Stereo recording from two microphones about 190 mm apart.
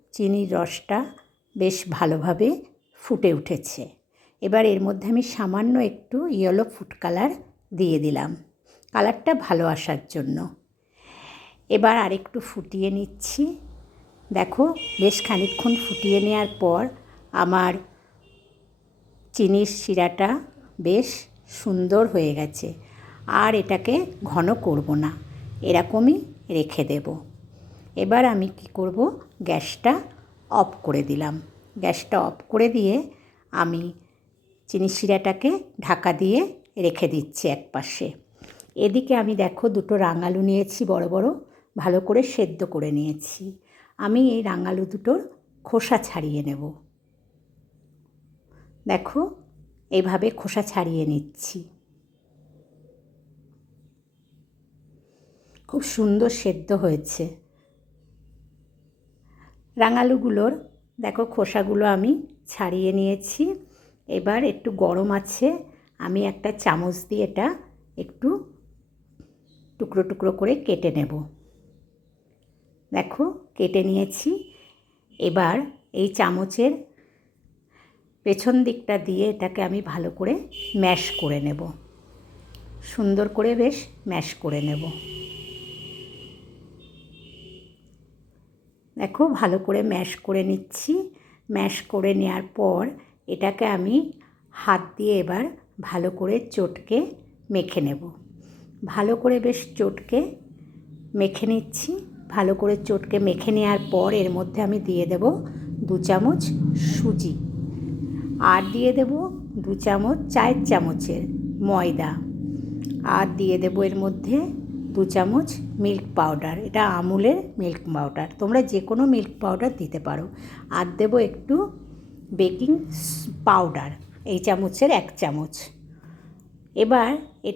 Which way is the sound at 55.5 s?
5° left (ahead or behind).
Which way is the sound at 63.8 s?
5° left (ahead or behind).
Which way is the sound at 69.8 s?
Centre (ahead or behind).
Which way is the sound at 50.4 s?
Centre (ahead or behind).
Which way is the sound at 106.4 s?
Centre (ahead or behind).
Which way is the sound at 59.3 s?
5° left (ahead or behind).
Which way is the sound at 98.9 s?
5° left (ahead or behind).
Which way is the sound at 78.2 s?
5° left (ahead or behind).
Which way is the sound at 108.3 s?
5° left (ahead or behind).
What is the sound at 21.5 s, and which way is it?
A woman's voice, centre (ahead or behind).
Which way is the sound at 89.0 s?
10° left (ahead or behind).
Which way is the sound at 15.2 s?
5° right (ahead or behind).